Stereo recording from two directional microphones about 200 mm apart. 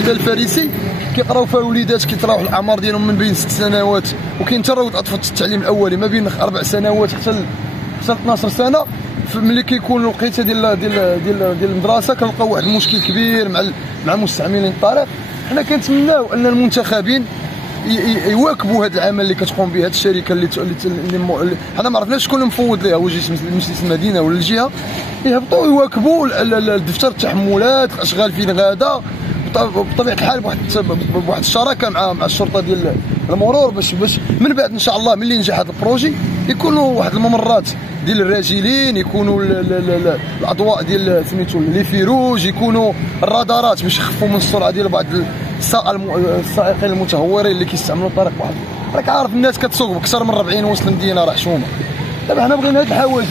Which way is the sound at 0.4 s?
35° left (ahead or behind).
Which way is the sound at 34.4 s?
10° left (ahead or behind).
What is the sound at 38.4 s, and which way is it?
Speech, 35° left (ahead or behind).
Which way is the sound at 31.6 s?
5° left (ahead or behind).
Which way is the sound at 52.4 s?
10° left (ahead or behind).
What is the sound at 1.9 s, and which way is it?
Speech, 35° left (ahead or behind).